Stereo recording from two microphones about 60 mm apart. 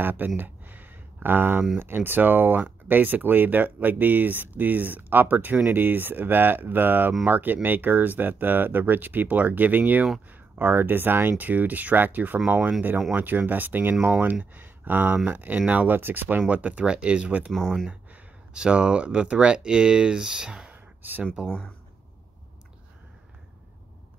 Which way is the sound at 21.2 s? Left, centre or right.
Centre.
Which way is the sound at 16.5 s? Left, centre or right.
Right.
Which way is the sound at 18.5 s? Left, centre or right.
Centre.